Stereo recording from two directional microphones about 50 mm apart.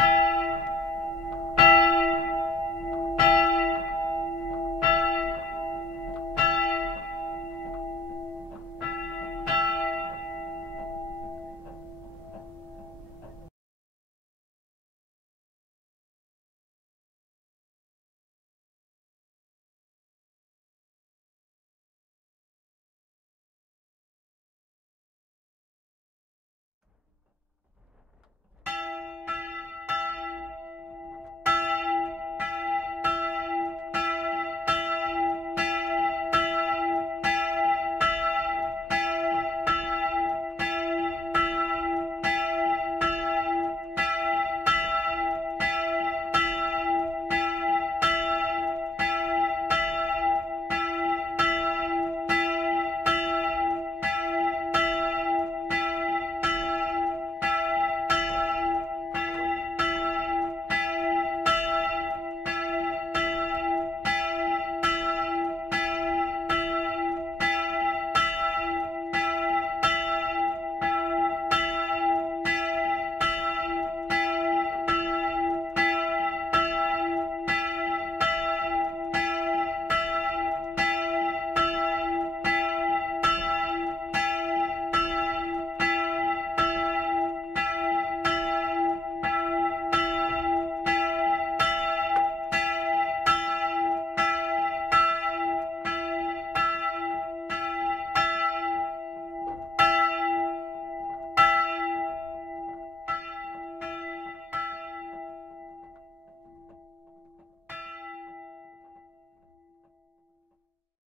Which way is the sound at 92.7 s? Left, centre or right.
Right.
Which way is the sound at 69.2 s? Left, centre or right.
Right.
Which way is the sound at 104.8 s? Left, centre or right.
Centre.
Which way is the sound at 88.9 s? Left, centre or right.
Centre.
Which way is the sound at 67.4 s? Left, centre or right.
Centre.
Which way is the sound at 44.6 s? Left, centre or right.
Right.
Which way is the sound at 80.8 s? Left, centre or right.
Centre.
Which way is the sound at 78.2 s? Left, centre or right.
Right.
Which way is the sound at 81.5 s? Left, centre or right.
Right.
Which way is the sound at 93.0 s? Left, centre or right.
Centre.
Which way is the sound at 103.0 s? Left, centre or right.
Right.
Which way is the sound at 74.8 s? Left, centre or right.
Right.